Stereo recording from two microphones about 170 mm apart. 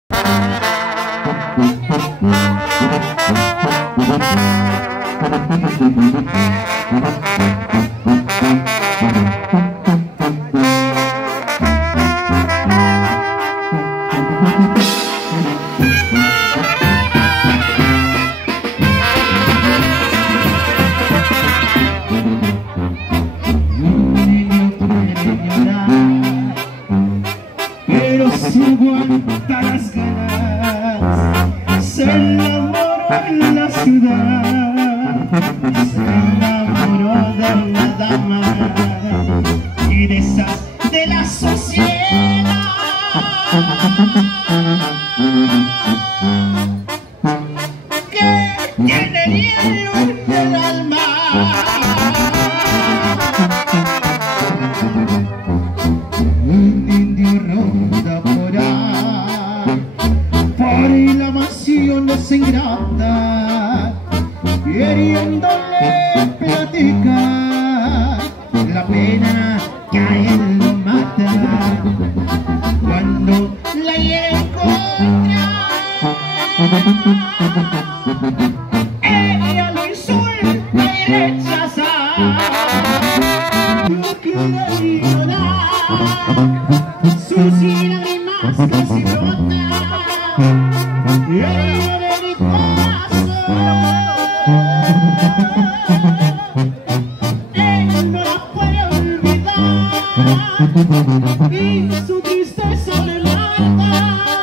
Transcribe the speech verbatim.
Y su tristeza le mata.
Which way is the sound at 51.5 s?
15° left (ahead or behind).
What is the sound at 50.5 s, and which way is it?
Music, 70° left (ahead or behind).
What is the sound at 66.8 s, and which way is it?
Music, 90° left.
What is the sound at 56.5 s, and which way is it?
Vehicle, 90° left.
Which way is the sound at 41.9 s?
60° left (ahead or behind).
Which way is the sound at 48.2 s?
65° left (ahead or behind).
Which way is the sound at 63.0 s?
90° left.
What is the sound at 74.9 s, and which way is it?
Music, 75° left (ahead or behind).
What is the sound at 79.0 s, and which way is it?
Music, 65° left (ahead or behind).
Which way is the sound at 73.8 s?
85° left.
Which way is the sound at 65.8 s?
45° left (ahead or behind).